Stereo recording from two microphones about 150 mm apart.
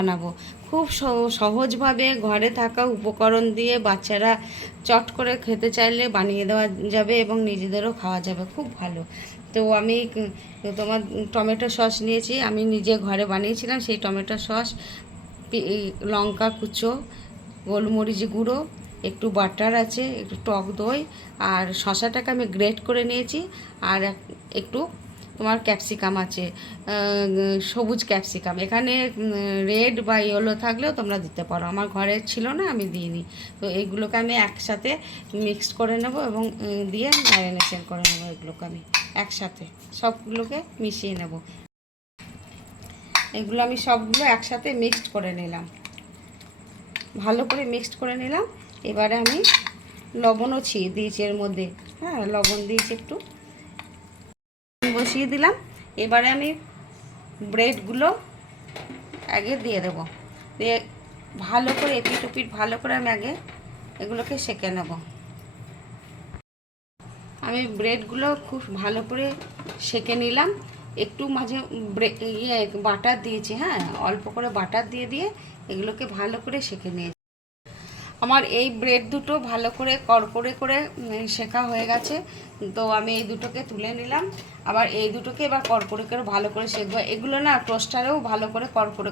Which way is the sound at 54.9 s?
40° right (ahead or behind).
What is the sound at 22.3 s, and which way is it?
A woman's voice, 30° right (ahead or behind).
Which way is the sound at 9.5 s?
60° right (ahead or behind).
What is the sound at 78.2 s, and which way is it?
A woman's voice, 45° right (ahead or behind).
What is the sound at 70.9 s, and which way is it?
A woman's voice, 60° right (ahead or behind).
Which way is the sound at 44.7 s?
55° right (ahead or behind).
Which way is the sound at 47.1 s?
50° right (ahead or behind).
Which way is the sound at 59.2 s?
35° right (ahead or behind).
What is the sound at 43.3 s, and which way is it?
Speech, 40° right (ahead or behind).